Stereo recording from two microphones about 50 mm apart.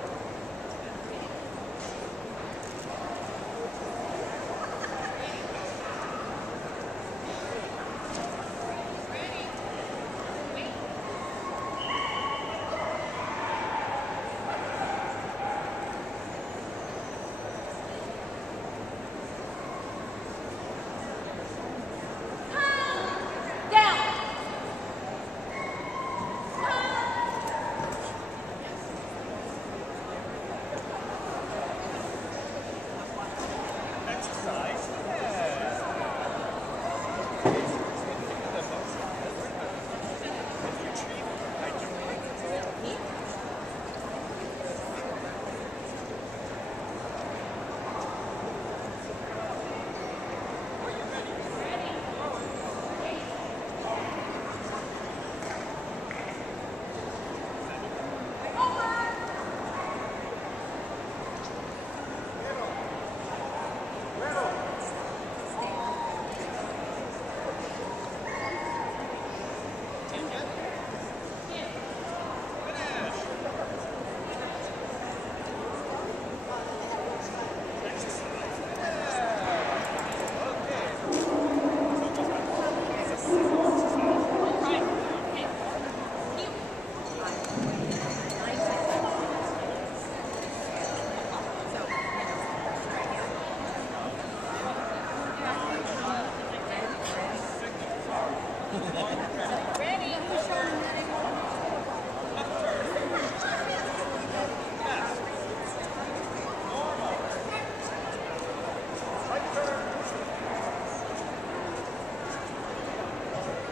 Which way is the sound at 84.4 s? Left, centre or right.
Centre.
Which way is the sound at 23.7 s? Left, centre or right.
Right.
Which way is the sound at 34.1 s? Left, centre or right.
Centre.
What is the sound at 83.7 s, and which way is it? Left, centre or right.
Vehicle, centre.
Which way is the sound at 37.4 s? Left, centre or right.
Right.